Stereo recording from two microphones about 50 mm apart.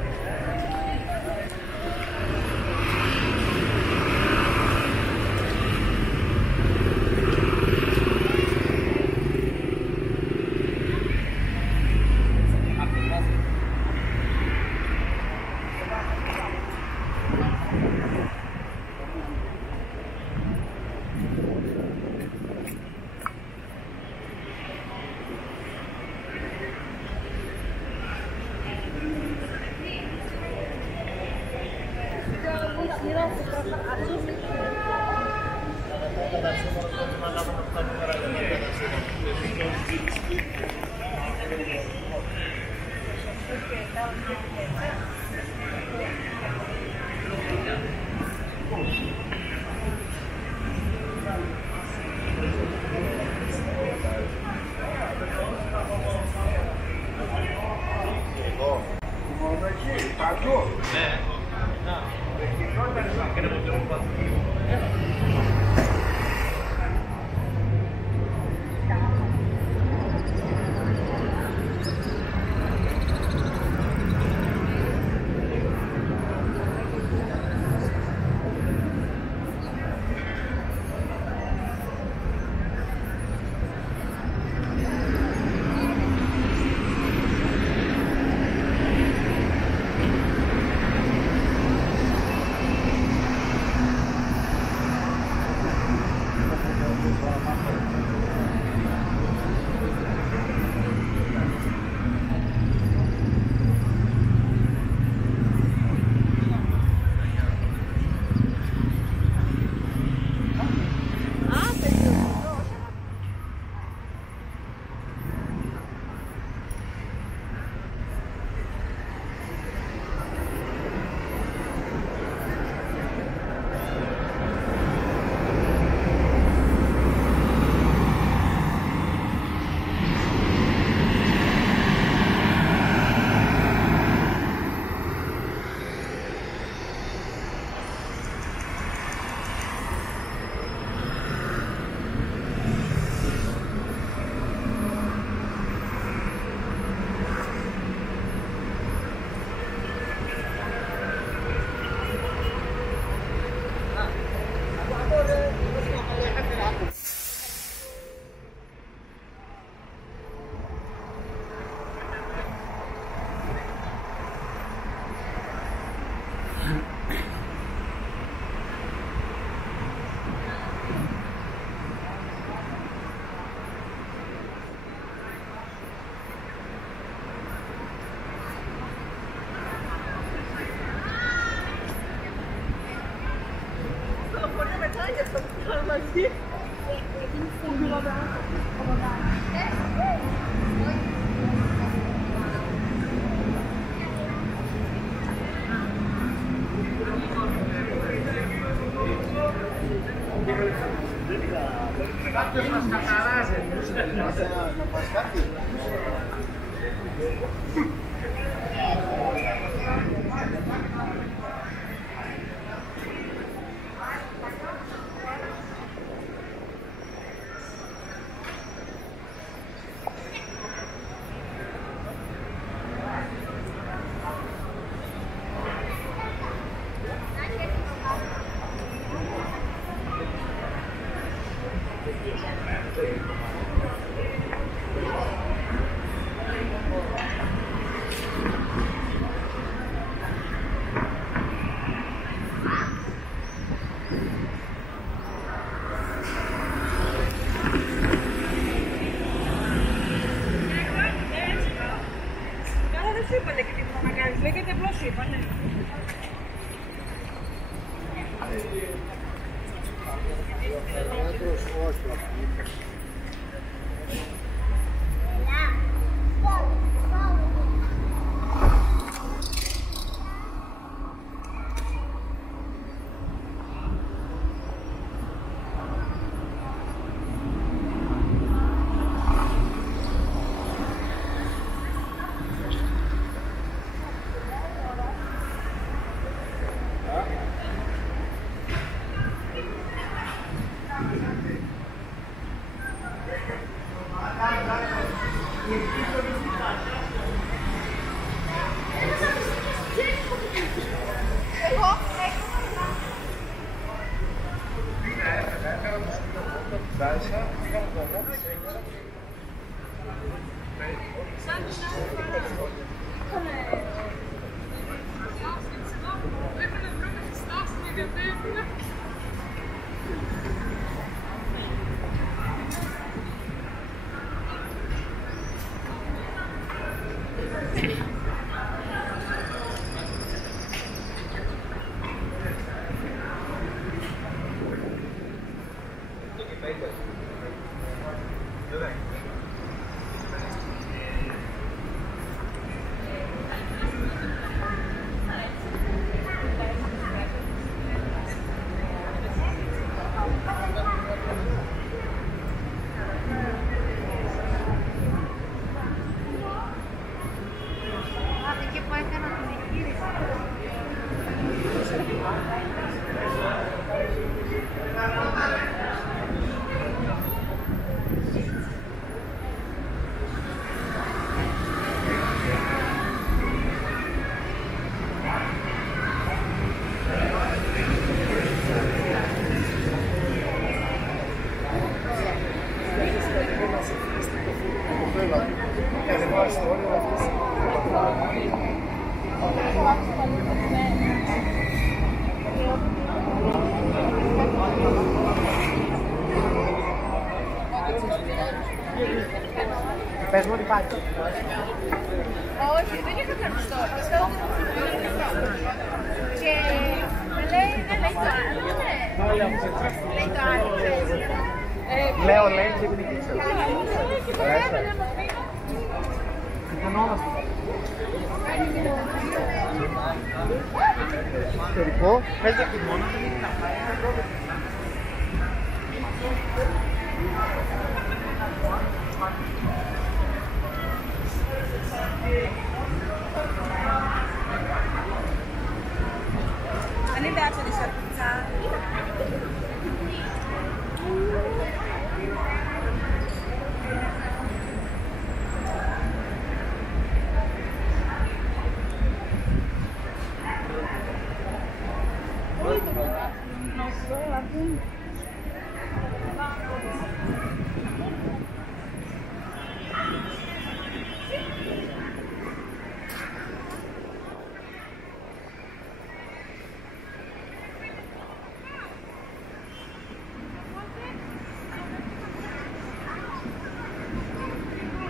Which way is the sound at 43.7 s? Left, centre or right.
Centre.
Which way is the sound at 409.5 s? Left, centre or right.
Centre.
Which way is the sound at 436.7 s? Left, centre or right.
Centre.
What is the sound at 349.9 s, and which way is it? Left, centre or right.
Vehicle, centre.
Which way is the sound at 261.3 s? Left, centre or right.
Centre.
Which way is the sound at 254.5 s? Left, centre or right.
Centre.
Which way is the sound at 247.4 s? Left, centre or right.
Centre.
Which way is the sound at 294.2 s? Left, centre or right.
Centre.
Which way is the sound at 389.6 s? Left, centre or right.
Centre.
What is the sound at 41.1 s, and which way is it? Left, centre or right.
Run, centre.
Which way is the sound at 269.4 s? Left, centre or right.
Left.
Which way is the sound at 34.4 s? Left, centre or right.
Centre.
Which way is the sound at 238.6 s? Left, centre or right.
Left.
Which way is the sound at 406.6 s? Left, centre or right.
Centre.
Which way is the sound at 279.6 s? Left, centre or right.
Centre.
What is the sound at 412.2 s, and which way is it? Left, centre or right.
Speech, centre.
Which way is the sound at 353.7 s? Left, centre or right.
Centre.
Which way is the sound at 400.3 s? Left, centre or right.
Centre.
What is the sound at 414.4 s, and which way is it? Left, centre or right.
Speech, centre.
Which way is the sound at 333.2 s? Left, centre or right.
Centre.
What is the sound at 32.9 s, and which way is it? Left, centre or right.
Chatter, centre.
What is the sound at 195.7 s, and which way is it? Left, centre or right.
Vehicle, centre.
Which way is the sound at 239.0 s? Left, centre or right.
Centre.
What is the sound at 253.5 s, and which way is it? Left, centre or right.
Vehicle, centre.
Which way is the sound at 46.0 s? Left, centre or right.
Centre.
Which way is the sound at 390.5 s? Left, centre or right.
Centre.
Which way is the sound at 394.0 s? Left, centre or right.
Centre.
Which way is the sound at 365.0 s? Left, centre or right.
Centre.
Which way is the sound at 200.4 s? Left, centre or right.
Centre.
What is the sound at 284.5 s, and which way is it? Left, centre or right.
Vehicle, centre.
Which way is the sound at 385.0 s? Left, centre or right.
Centre.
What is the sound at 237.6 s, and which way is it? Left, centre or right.
Vehicle, centre.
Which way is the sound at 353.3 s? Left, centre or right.
Centre.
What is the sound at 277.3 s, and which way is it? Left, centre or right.
Vehicle, centre.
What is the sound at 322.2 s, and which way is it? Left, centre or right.
Music, centre.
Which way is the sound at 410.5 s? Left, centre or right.
Centre.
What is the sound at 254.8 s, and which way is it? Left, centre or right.
Vehicle, centre.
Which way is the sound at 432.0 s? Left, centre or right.
Centre.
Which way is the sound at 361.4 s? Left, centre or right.
Centre.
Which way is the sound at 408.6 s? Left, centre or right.
Centre.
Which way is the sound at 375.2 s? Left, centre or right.
Centre.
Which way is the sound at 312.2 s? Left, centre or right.
Centre.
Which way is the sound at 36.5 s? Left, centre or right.
Centre.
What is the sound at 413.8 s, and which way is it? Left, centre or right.
Chatter, centre.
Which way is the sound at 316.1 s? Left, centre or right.
Centre.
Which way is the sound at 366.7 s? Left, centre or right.
Centre.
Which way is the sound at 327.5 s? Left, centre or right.
Centre.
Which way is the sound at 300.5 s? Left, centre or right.
Centre.